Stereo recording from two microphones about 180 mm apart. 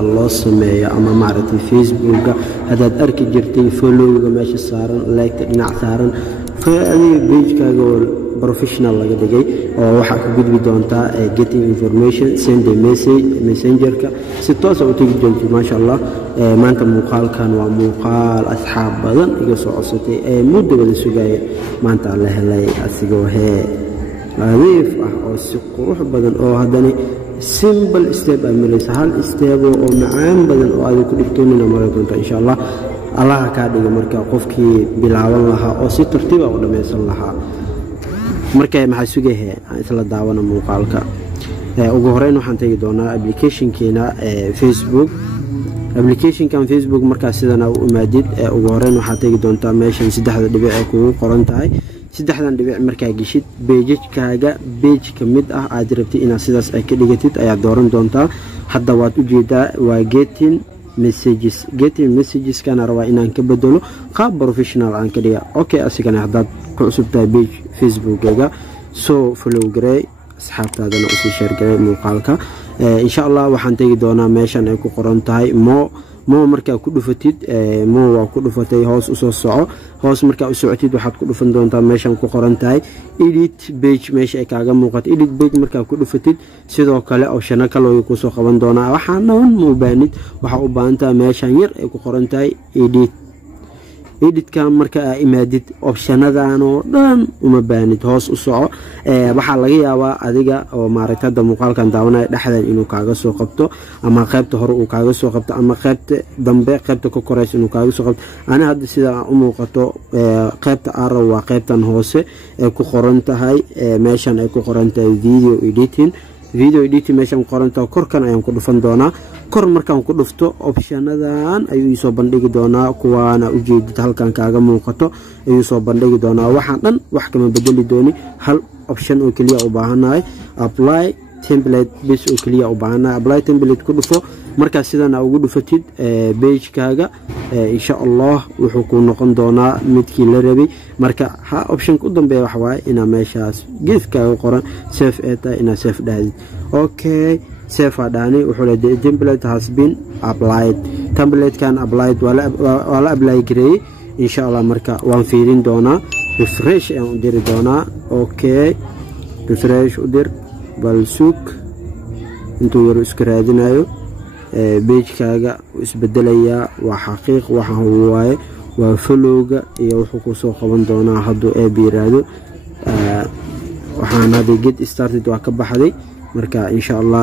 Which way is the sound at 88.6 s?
5° right (ahead or behind).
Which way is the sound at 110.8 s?
20° right (ahead or behind).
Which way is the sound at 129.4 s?
Centre (ahead or behind).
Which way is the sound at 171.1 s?
10° right (ahead or behind).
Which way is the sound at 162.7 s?
10° right (ahead or behind).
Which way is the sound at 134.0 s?
Centre (ahead or behind).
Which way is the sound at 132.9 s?
20° right (ahead or behind).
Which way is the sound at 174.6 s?
10° right (ahead or behind).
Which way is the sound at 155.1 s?
10° right (ahead or behind).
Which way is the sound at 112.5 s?
20° right (ahead or behind).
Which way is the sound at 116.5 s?
5° right (ahead or behind).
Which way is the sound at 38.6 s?
10° right (ahead or behind).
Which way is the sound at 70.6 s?
Centre (ahead or behind).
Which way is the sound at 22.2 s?
10° right (ahead or behind).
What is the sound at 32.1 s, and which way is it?
A man's voice, 10° right (ahead or behind).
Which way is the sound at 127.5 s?
Centre (ahead or behind).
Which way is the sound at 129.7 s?
20° right (ahead or behind).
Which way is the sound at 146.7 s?
15° right (ahead or behind).